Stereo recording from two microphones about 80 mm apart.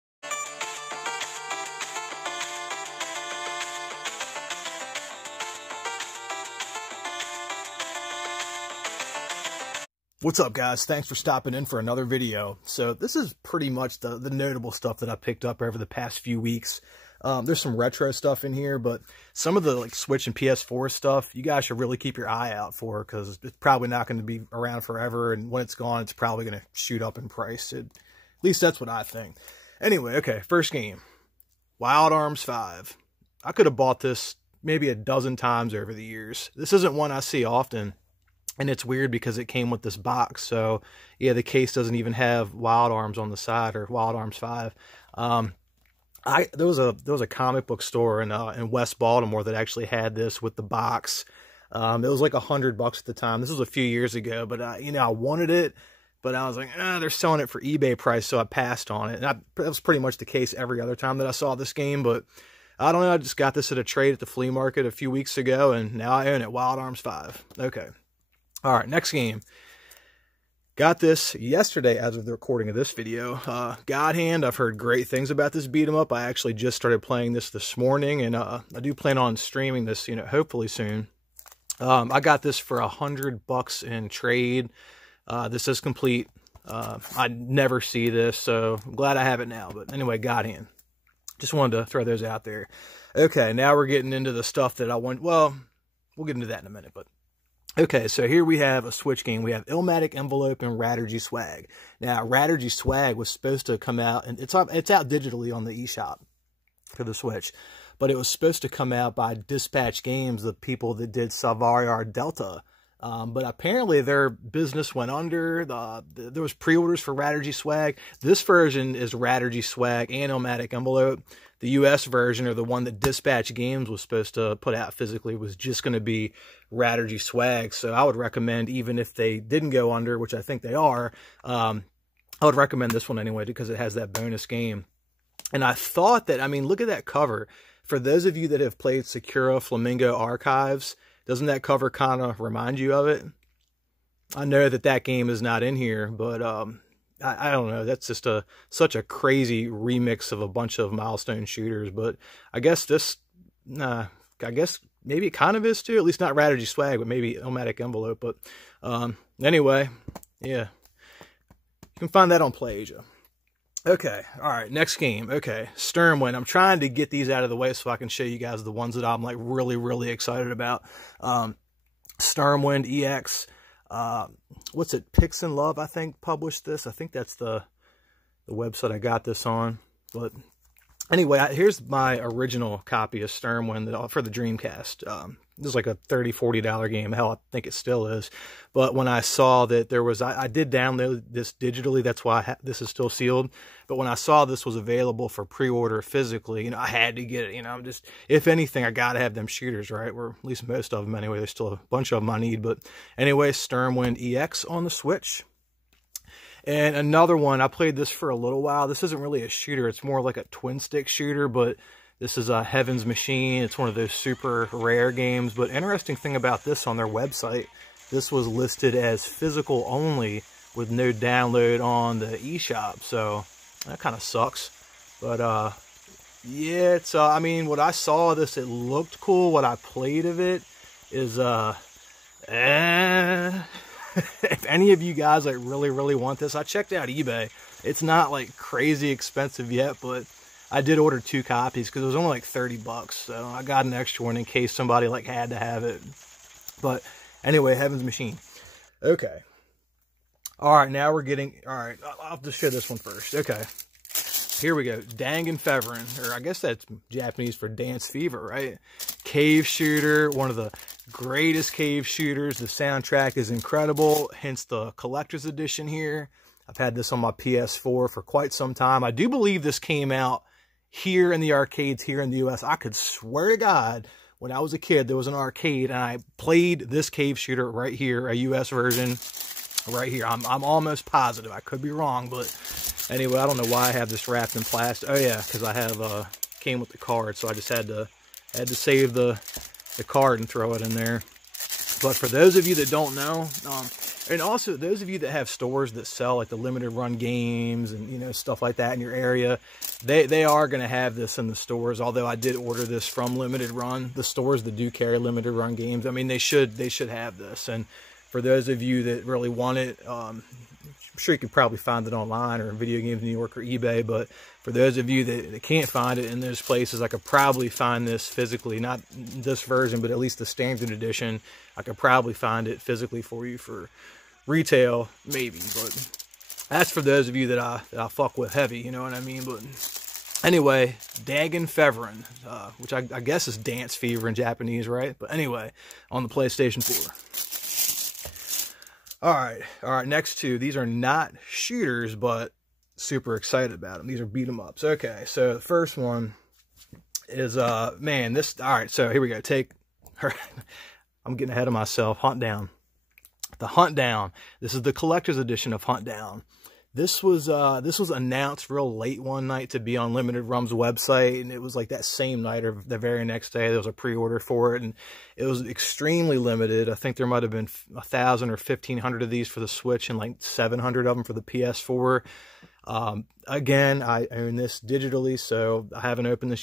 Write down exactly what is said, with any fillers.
What's up, guys? Thanks for stopping in for another video. So this is pretty much the, the notable stuff that I picked up over the past few weeks. Um, there's some retro stuff in here, but some of the like Switch and P S four stuff, you guys should really keep your eye out for, because it's probably not going to be around forever, and when it's gone, it's probably going to shoot up in price. It, at least that's what I think. Anyway, okay, first game. Wild Arms five. I could have bought this maybe a dozen times over the years. This isn't one I see often. And it's weird because it came with this box. So, yeah, the case doesn't even have Wild Arms on the side, or Wild Arms five. Um, I there was a there was a comic book store in uh, in West Baltimore that actually had this with the box. Um, it was like a hundred bucks at the time. This was a few years ago, but uh, you know, I wanted it, but I was like, ah, they're selling it for eBay price, so I passed on it. And I, that was pretty much the case every other time that I saw this game. But I don't know. I just got this at a trade at the flea market a few weeks ago, and now I own it. Wild Arms five. Okay. All right, next game. Got this yesterday as of the recording of this video. Uh, God Hand, I've heard great things about this beat 'em up. I actually just started playing this this morning, and uh, I do plan on streaming this, you know, hopefully soon. Um, I got this for a hundred bucks in trade. Uh, this is complete. Uh, I never see this, so I'm glad I have it now. But anyway, God Hand. Just wanted to throw those out there. Okay, now we're getting into the stuff that I want. Well, we'll get into that in a minute, but. Okay, so here we have a Switch game. We have Illmatic Envelope and Rattergy Swag. Now, Rattergy Swag was supposed to come out, and it's, it's out digitally on the eShop for the Switch, but it was supposed to come out by Dispatch Games, the people that did Salvaryar Delta. Um, but apparently their business went under. The, the, there was pre-orders for Rattergy Swag. This version is Rattergy Swag and Illmatic Envelope. The U S version, or the one that Dispatch Games was supposed to put out physically, was just going to be Rattergy Swag. So I would recommend, even if they didn't go under, which I think they are, um, I would recommend this one anyway, because it has that bonus game. And I thought that, I mean, look at that cover. For those of you that have played Sakura Flamingo Archives, doesn't that cover kind of remind you of it? I know that that game is not in here, but um, I, I don't know. That's just a such a crazy remix of a bunch of Milestone shooters. But I guess this, nah, I guess maybe it kind of is too. At least not Rattergy Swag, but maybe Illmatic Envelope. But um, anyway, yeah, you can find that on PlayAsia. Okay, all right, next game. Okay, Stormwind. I'm trying to get these out of the way so I can show you guys the ones that I'm like really, really excited about. Um, Stormwind E X. Uh, what's it? Pix and Love, I think, published this. I think that's the the website I got this on. But anyway, I, here's my original copy of Stormwind for the Dreamcast. Um, this is like a thirty, forty dollar game. Hell, I think it still is. But when I saw that there was, I, I did download this digitally. That's why I ha this is still sealed. But when I saw this was available for pre-order physically, you know, I had to get it. You know, I'm just, if anything, I got to have them shooters, right? Or at least most of them anyway. There's still a bunch of them I need. But anyway, Stormwind E X on the Switch. And another one, I played this for a little while. This isn't really a shooter. It's more like a twin stick shooter, but this is a Heaven's Machine. It's one of those super rare games. But interesting thing about this on their website, this was listed as physical only with no download on the eShop. So that kind of sucks. But uh, yeah, it's, uh, I mean, what I saw of this, it looked cool. What I played of it is, uh, eh. If any of you guys like really, really want this, I checked out eBay. It's not like crazy expensive yet, but I did order two copies because it was only like thirty bucks. So I got an extra one in case somebody like had to have it. But anyway, Heaven's Machine. Okay. All right, now we're getting, all right, I'll just show this one first. Okay. Here we go. Danganfeverin, or I guess that's Japanese for Dance Fever, right? Cave shooter, one of the greatest cave shooters. The soundtrack is incredible, hence the collector's edition here. I've had this on my P S four for quite some time. I do believe this came out here in the arcades here in the U S. I could swear to God, when I was a kid, there was an arcade, and I played this cave shooter right here, a U S version right here. I'm, I'm almost positive. I could be wrong, but anyway, I don't know why I have this wrapped in plastic. Oh yeah, because I have uh came with the card, so I just had to had to save the the card and throw it in there. But for those of you that don't know, um, and also those of you that have stores that sell like the limited run games and you know stuff like that in your area, they they are going to have this in the stores. Although I did order this from Limited Run, the stores that do carry limited run games, I mean they should they should have this. And for those of you that really want it, um, I'm sure you could probably find it online or in Video Games New York or eBay, but for those of you that, that can't find it in those places, I could probably find this physically, not this version, but at least the standard edition. I could probably find it physically for you for retail, maybe, but that's for those of you that I, that I fuck with heavy, you know what I mean? But anyway, Danganfeverin, uh, which I, I guess is Dance Fever in Japanese, right? But anyway, on the PlayStation four. All right, all right, next two. These are not shooters, but super excited about them. These are beat 'em ups. Okay, so the first one is, uh, man, this, all right, so here we go. Take, I'm getting ahead of myself. Hunt Down. The Hunt Down. This is the collector's edition of Hunt Down. This was, uh, this was announced real late one night to be on Limited Run's website, and it was like that same night or the very next day there was a pre-order for it, and it was extremely limited. I think there might have been a thousand or fifteen hundred of these for the Switch and like seven hundred of them for the P S four. Um, again, I own this digitally, so I haven't opened this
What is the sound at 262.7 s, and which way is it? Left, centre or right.
Speech, left.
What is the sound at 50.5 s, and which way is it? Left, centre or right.
Speech, centre.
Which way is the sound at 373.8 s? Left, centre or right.
Left.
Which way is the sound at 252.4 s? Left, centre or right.
Right.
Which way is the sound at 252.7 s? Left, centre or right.
Right.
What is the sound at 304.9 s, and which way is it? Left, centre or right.
Speech, left.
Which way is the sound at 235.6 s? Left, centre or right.
Centre.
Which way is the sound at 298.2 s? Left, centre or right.
Left.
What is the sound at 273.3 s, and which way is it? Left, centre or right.
Speech, left.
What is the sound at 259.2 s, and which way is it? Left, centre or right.
Speech, centre.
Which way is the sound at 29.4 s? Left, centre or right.
Left.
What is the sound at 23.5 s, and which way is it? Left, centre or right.
Speech, left.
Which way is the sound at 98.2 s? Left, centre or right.
Left.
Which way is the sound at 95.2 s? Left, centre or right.
Centre.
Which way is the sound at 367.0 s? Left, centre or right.
Centre.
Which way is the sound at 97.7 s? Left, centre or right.
Centre.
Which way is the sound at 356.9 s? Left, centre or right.
Left.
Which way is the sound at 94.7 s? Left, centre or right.
Left.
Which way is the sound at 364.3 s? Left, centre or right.
Left.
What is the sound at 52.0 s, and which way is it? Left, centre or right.
Speech, left.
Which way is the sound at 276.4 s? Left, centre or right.
Centre.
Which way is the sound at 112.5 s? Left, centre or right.
Left.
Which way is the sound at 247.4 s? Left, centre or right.
Left.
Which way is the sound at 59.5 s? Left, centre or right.
Left.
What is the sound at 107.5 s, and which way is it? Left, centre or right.
Speech, left.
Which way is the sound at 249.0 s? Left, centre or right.
Right.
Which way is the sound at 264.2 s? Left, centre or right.
Centre.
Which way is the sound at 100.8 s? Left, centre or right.
Left.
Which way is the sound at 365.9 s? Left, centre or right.
Left.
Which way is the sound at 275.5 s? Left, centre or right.
Left.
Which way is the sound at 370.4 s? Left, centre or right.
Left.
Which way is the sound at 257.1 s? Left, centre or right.
Left.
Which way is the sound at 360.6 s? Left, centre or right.
Left.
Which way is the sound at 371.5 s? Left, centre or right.
Centre.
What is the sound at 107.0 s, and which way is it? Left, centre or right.
Speech, left.